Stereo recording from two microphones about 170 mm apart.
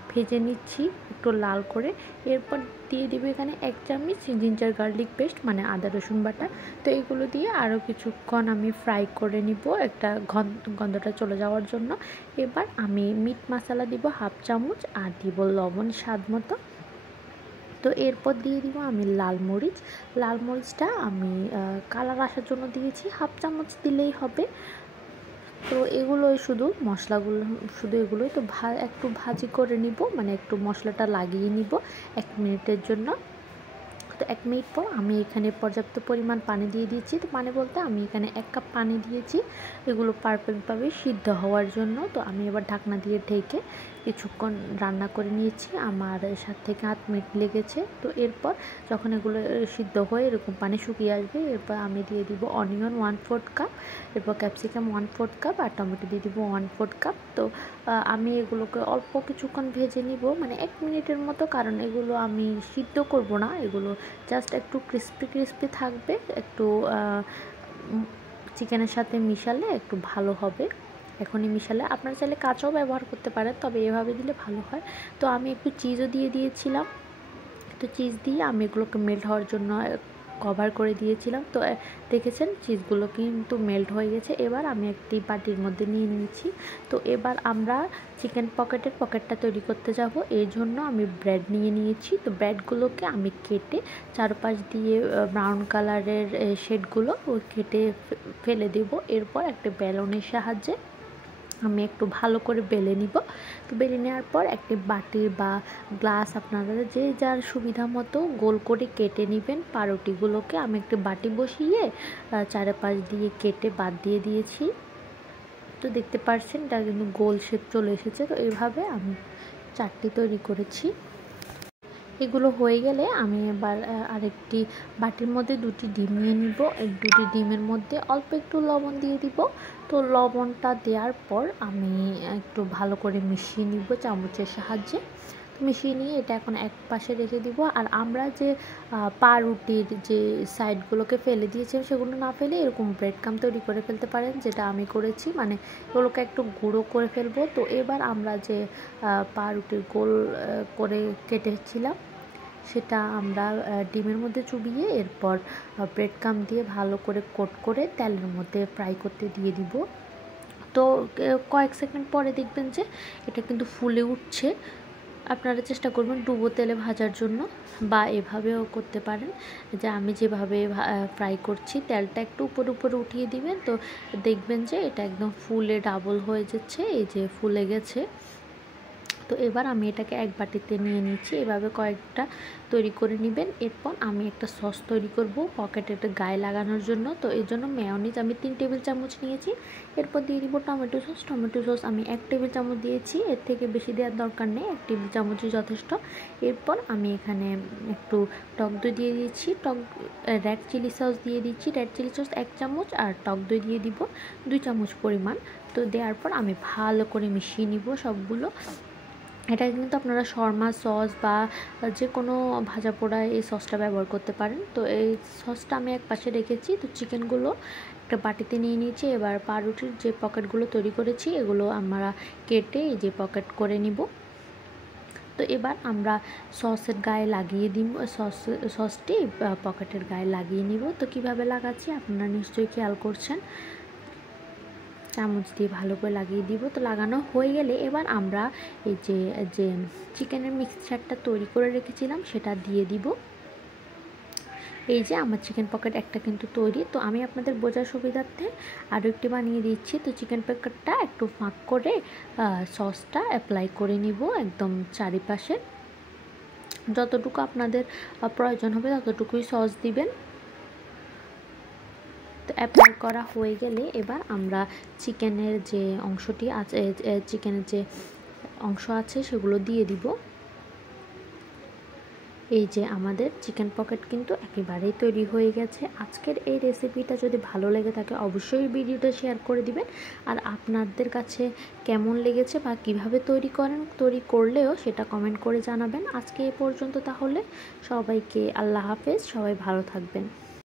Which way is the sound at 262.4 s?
5° right (ahead or behind).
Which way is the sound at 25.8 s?
20° right (ahead or behind).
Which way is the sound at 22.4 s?
15° right (ahead or behind).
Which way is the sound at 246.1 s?
5° right (ahead or behind).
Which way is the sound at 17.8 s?
15° right (ahead or behind).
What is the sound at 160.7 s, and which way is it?
A woman's voice, 5° right (ahead or behind).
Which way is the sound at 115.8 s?
10° right (ahead or behind).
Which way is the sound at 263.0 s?
10° right (ahead or behind).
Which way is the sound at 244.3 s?
10° right (ahead or behind).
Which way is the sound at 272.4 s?
5° right (ahead or behind).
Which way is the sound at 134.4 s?
20° right (ahead or behind).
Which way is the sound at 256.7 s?
Centre (ahead or behind).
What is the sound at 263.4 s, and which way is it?
Speech, 10° left (ahead or behind).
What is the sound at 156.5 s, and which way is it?
Speech, 15° right (ahead or behind).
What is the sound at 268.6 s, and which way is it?
Speech, centre (ahead or behind).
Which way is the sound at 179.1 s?
Centre (ahead or behind).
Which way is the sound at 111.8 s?
10° right (ahead or behind).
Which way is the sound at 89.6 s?
10° right (ahead or behind).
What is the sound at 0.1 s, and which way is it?
A woman's voice, 10° right (ahead or behind).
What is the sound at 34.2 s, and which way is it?
Speech, 15° right (ahead or behind).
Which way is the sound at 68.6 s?
15° right (ahead or behind).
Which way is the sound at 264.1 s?
5° right (ahead or behind).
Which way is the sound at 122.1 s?
20° right (ahead or behind).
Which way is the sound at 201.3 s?
10° right (ahead or behind).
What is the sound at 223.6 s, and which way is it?
Speech, 5° right (ahead or behind).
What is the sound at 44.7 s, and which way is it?
Speech, 15° right (ahead or behind).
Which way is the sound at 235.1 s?
10° right (ahead or behind).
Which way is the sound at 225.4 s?
5° right (ahead or behind).